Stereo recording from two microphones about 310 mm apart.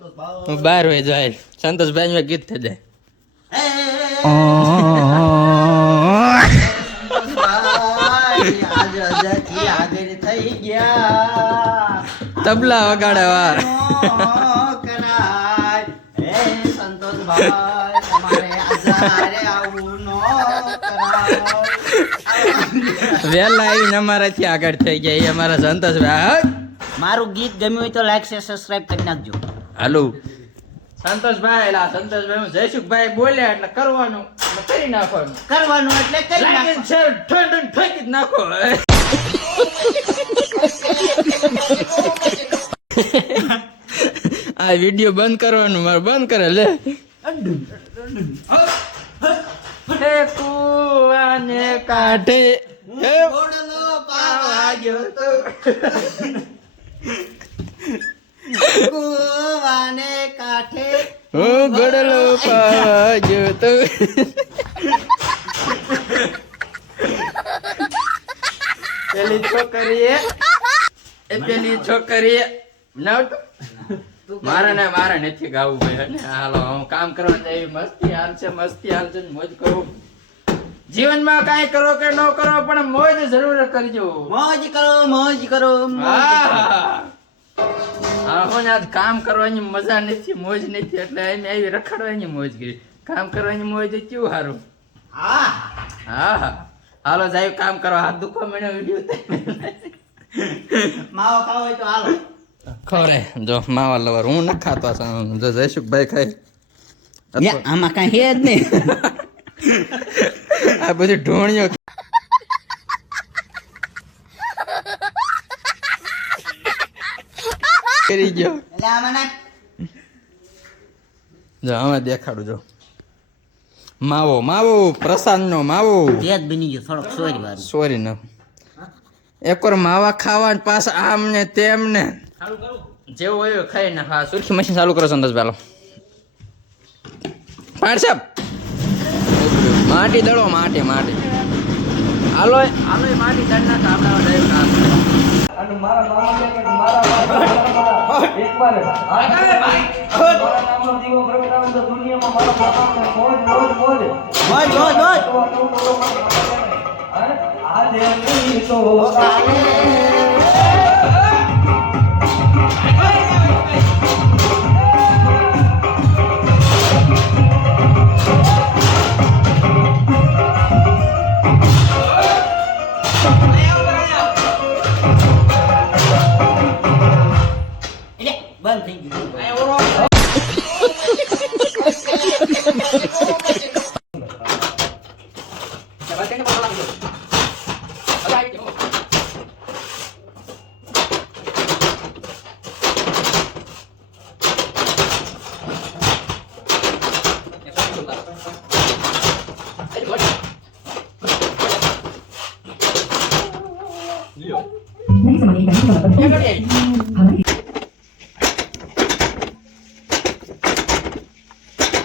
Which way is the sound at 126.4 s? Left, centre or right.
Centre.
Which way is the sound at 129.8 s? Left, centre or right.
Left.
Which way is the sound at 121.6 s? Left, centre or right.
Centre.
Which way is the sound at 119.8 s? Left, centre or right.
Centre.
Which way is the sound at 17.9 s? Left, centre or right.
Centre.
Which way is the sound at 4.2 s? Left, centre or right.
Centre.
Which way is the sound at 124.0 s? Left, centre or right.
Left.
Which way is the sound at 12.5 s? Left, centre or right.
Centre.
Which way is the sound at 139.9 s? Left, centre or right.
Centre.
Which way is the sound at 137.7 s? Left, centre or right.
Centre.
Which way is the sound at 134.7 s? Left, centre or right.
Centre.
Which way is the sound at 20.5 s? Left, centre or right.
Centre.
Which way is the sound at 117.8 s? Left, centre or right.
Centre.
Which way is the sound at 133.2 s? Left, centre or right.
Left.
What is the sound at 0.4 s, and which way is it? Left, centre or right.
A man's voice, centre.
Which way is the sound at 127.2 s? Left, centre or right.
Centre.